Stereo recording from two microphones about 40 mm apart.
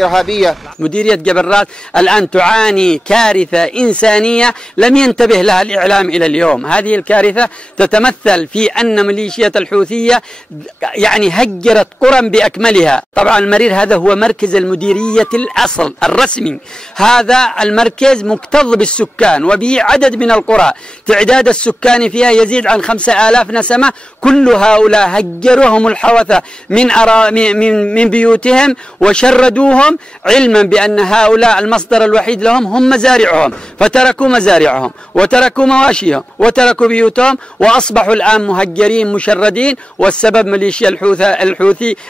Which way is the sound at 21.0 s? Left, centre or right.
Centre.